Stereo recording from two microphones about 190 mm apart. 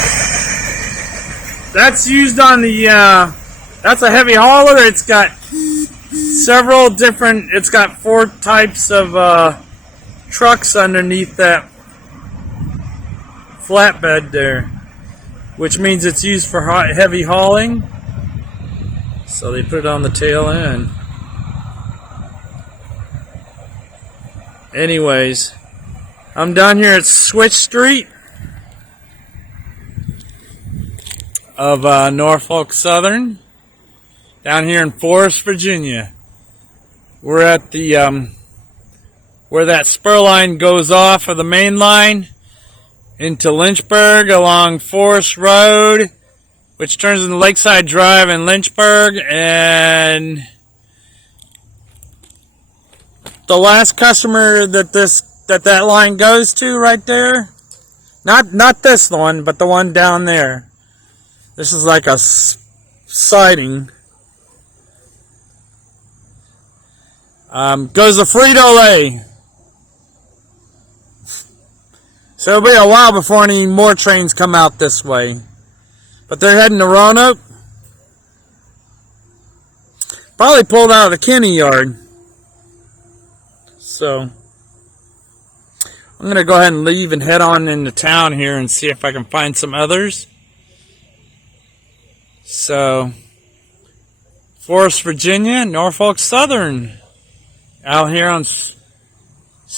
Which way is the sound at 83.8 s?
10° right (ahead or behind).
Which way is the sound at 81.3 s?
25° right (ahead or behind).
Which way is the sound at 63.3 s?
20° right (ahead or behind).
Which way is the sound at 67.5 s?
25° right (ahead or behind).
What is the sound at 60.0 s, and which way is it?
Speech, 20° right (ahead or behind).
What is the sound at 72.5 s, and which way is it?
Speech, 20° right (ahead or behind).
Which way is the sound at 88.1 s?
Centre (ahead or behind).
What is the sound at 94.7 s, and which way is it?
A man's voice, centre (ahead or behind).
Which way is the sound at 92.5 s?
Centre (ahead or behind).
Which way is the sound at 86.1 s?
20° right (ahead or behind).